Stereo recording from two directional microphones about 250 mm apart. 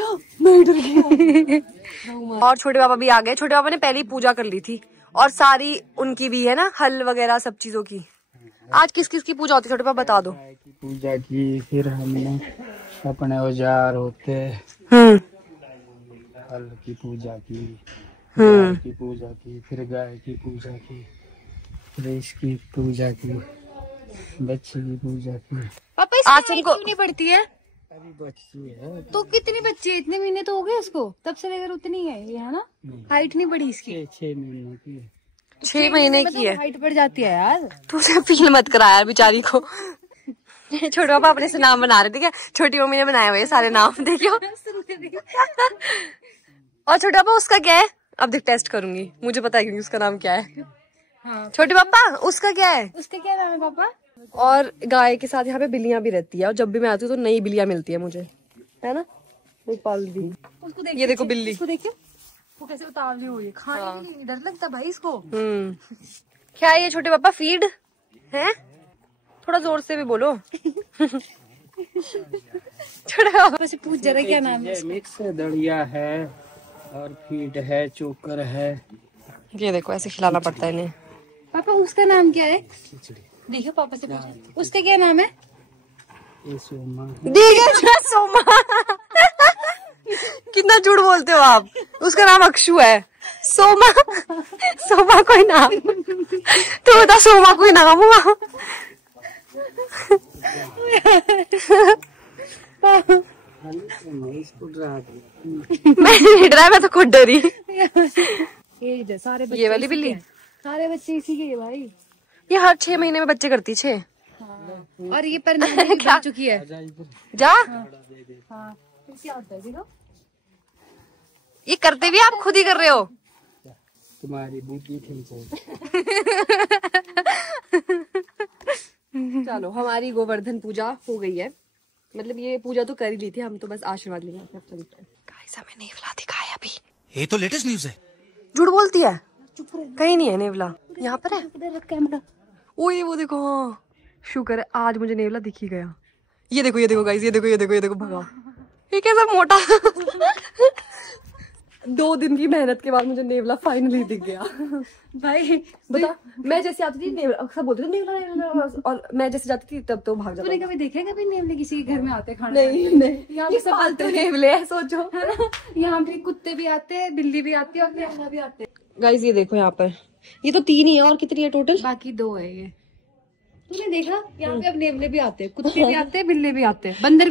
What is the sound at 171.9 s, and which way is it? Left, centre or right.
Speech, right.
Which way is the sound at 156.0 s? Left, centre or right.
Centre.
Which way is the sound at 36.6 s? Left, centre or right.
Left.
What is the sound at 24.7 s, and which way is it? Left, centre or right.
Speech, left.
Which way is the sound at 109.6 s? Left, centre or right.
Centre.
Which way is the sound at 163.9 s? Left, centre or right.
Centre.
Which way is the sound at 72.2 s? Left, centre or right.
Right.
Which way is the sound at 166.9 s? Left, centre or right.
Left.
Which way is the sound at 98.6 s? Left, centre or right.
Centre.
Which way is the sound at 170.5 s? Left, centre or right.
Right.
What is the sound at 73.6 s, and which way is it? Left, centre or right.
Speech, right.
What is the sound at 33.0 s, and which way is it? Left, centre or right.
Speech, left.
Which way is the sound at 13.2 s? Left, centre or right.
Centre.